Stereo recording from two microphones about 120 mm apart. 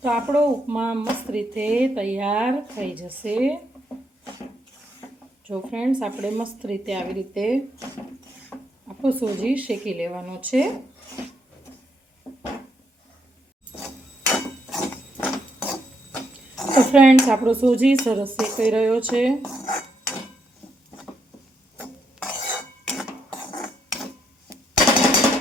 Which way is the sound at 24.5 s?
25° right (ahead or behind).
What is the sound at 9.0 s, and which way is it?
Speech, 10° right (ahead or behind).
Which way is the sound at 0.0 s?
10° right (ahead or behind).